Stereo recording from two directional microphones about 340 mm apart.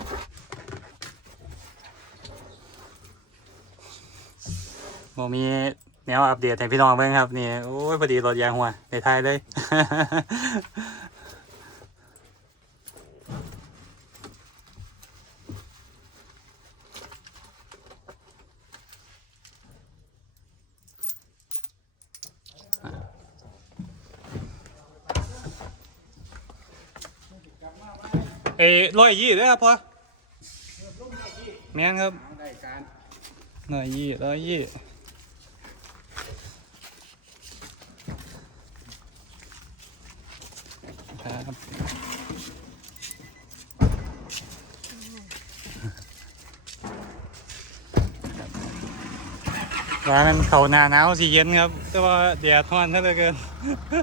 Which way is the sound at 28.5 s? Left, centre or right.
Centre.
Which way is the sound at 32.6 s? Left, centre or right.
Right.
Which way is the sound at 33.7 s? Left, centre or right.
Centre.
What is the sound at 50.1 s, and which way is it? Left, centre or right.
Speech, centre.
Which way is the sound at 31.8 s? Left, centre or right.
Centre.